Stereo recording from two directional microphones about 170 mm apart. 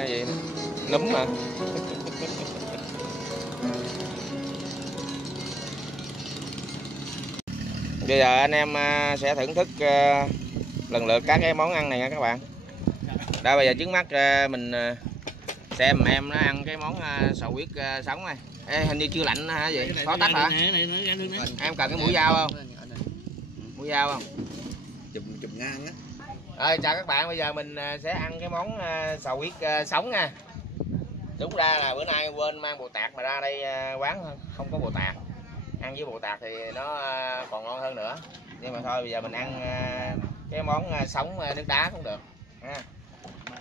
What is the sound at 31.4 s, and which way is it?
Speech, 35° left (ahead or behind).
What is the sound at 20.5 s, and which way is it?
Speech, 70° left (ahead or behind).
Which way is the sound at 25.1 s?
55° left (ahead or behind).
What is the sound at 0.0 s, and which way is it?
Music, 5° left (ahead or behind).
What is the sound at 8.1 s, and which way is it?
Speech, centre (ahead or behind).